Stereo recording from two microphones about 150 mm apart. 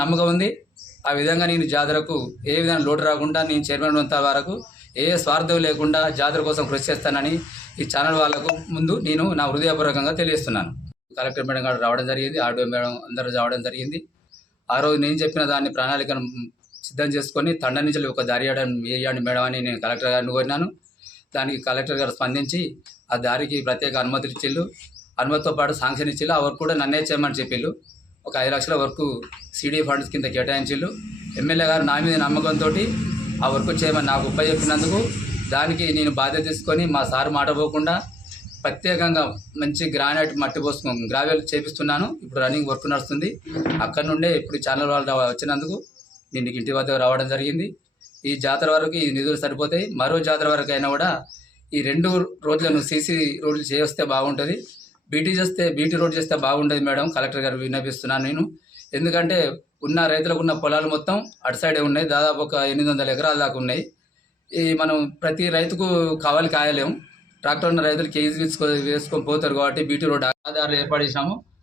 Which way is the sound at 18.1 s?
10° left (ahead or behind).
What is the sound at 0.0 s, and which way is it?
Speech, 15° left (ahead or behind).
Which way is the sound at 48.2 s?
15° left (ahead or behind).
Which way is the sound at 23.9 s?
10° left (ahead or behind).